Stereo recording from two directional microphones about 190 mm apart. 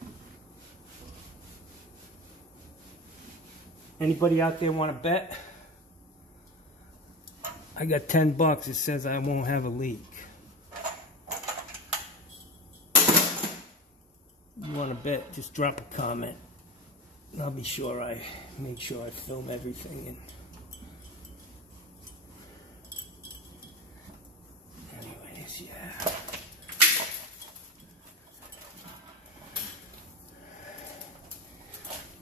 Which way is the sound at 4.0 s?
10° left (ahead or behind).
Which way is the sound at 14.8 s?
40° left (ahead or behind).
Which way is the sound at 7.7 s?
40° left (ahead or behind).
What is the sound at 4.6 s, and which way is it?
Speech, 30° left (ahead or behind).